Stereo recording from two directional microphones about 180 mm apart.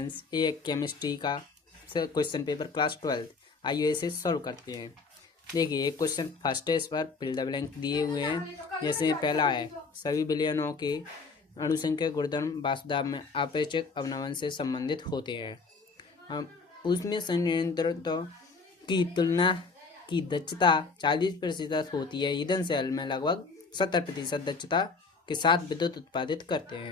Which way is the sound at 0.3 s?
25° left (ahead or behind).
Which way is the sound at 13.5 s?
25° left (ahead or behind).